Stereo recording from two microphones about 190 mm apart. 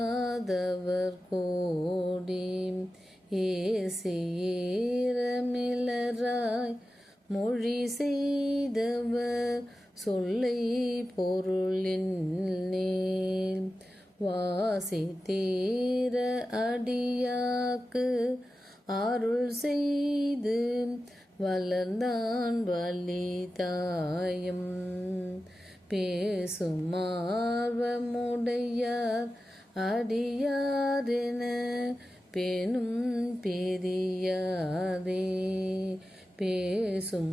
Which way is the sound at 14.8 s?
Centre (ahead or behind).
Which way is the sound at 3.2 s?
Centre (ahead or behind).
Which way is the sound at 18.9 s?
Centre (ahead or behind).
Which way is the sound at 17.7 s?
5° right (ahead or behind).